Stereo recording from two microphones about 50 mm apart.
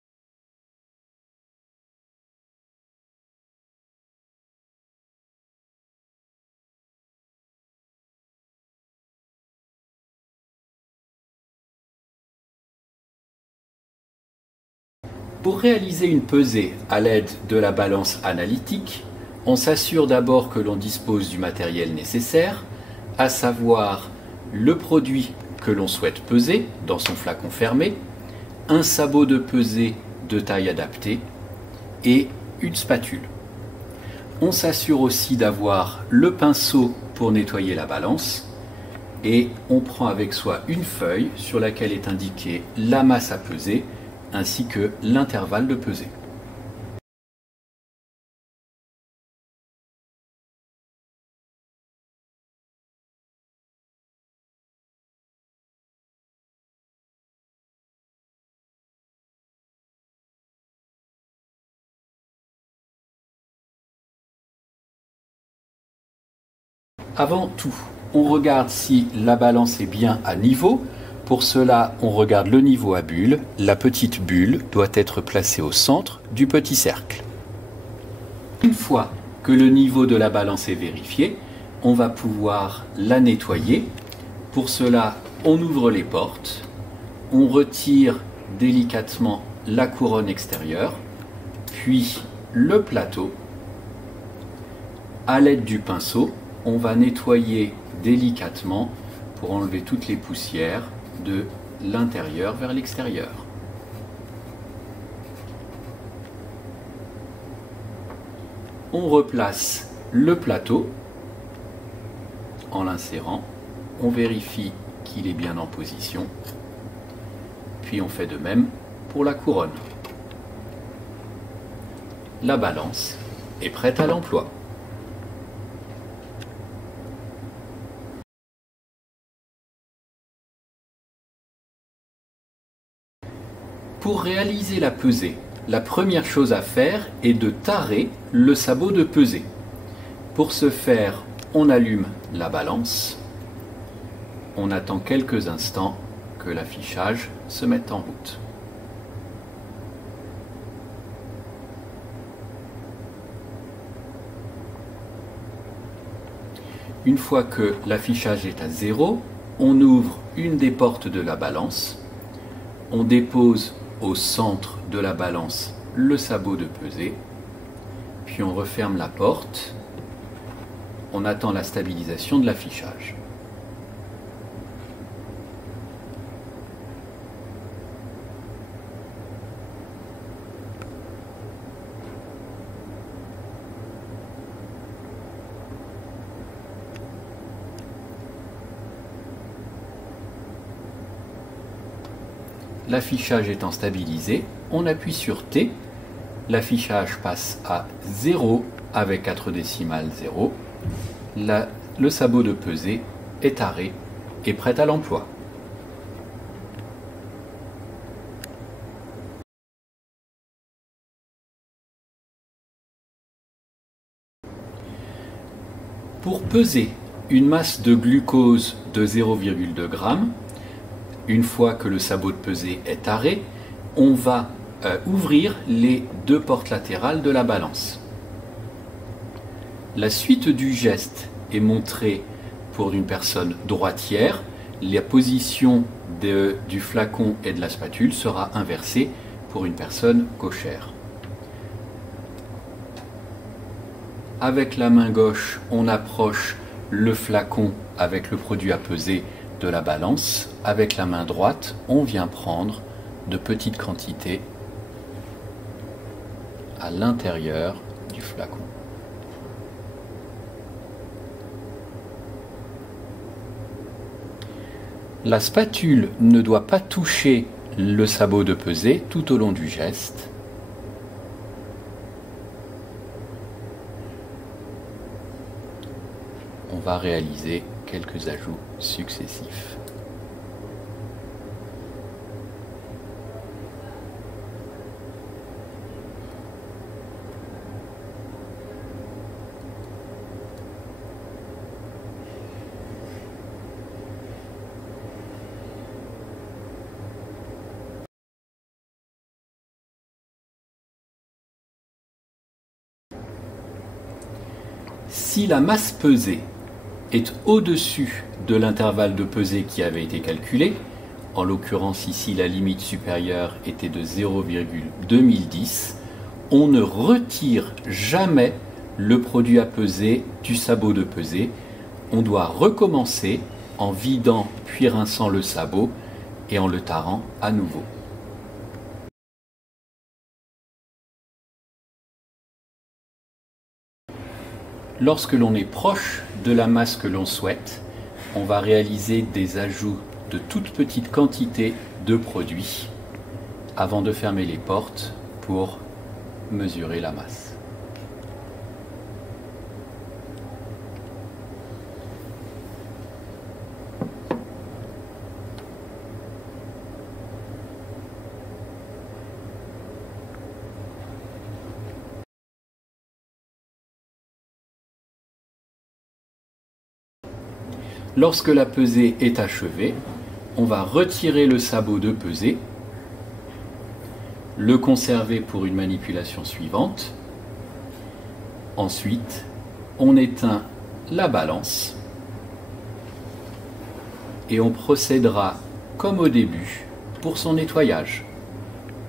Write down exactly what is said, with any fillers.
Pour réaliser une pesée à l'aide de la balance analytique, on s'assure d'abord que l'on dispose du matériel nécessaire, à savoir le produit que l'on souhaite peser dans son flacon fermé, un sabot de pesée de taille adaptée et une spatule. On s'assure aussi d'avoir le pinceau pour nettoyer la balance et on prend avec soi une feuille sur laquelle est indiquée la masse à peser ainsi que l'intervalle de pesée. Avant tout, on regarde si la balance est bien à niveau. Pour cela, on regarde le niveau à bulle. La petite bulle doit être placée au centre du petit cercle. Une fois que le niveau de la balance est vérifié, on va pouvoir la nettoyer. Pour cela, on ouvre les portes, on retire délicatement la couronne extérieure, puis le plateau. À l'aide du pinceau, on va nettoyer délicatement pour enlever toutes les poussières de l'intérieur vers l'extérieur. On replace le plateau en l'insérant, on vérifie qu'il est bien en position, puis on fait de même pour la couronne. La balance est prête à l'emploi. Pour réaliser la pesée, la première chose à faire est de tarer le sabot de pesée. Pour ce faire, on allume la balance. On attend quelques instants que l'affichage se mette en route. Une fois que l'affichage est à zéro, on ouvre une des portes de la balance. On dépose au centre de la balance le sabot de pesée, puis on referme la porte, on attend la stabilisation de l'affichage. L'affichage étant stabilisé, on appuie sur T, l'affichage passe à zéro avec quatre décimales zéro, La, le sabot de pesée est taré et prêt à l'emploi. Pour peser une masse de glucose de zéro virgule deux grammes, une fois que le sabot de pesée est taré, on va euh, ouvrir les deux portes latérales de la balance. La suite du geste est montrée pour une personne droitière. La position de, du flacon et de la spatule sera inversée pour une personne gauchère. Avec la main gauche, on approche le flacon avec le produit à peser de la balance. Avec la main droite, on vient prendre de petites quantités à l'intérieur du flacon. La spatule ne doit pas toucher le sabot de pesée tout au long du geste. On va réaliser quelques ajouts successifs. Si la masse pesée est au-dessus de l'intervalle de pesée qui avait été calculé, en l'occurrence ici la limite supérieure était de zéro virgule deux mille dix, on ne retire jamais le produit à peser du sabot de pesée. On doit recommencer en vidant puis rinçant le sabot et en le tarant à nouveau. Lorsque l'on est proche de la masse que l'on souhaite, on va réaliser des ajouts de toutes petites quantités de produits avant de fermer les portes pour mesurer la masse. Lorsque la pesée est achevée, on va retirer le sabot de pesée, le conserver pour une manipulation suivante. Ensuite, on éteint la balance et on procédera comme au début pour son nettoyage.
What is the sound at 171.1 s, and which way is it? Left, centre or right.
Speech, centre.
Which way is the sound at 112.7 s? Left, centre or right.
Centre.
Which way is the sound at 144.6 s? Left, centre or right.
Centre.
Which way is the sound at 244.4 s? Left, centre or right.
Centre.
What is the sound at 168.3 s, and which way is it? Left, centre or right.
Speech, centre.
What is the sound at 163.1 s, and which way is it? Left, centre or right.
Speech, centre.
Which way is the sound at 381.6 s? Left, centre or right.
Centre.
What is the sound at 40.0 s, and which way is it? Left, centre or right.
Speech, centre.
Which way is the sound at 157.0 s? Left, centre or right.
Centre.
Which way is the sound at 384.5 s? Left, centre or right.
Centre.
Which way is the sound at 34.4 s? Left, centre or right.
Centre.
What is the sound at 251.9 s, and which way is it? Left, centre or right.
Speech, centre.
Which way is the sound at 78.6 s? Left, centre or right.
Centre.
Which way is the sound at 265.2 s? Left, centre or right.
Centre.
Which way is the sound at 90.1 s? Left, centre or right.
Centre.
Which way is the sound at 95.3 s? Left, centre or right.
Centre.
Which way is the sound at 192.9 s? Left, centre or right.
Centre.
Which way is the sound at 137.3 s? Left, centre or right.
Centre.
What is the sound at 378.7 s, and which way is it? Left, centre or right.
Speech, centre.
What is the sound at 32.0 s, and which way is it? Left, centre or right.
Speech, centre.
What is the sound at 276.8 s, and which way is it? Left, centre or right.
Speech, centre.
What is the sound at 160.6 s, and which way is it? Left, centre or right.
Speech, centre.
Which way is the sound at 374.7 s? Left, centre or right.
Centre.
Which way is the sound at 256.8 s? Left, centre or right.
Centre.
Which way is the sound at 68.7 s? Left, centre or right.
Centre.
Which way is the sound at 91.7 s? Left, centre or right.
Centre.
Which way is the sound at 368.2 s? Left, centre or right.
Centre.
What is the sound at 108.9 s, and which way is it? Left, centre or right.
Speech, centre.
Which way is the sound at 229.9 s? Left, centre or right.
Centre.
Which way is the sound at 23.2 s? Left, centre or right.
Centre.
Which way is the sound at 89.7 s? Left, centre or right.
Centre.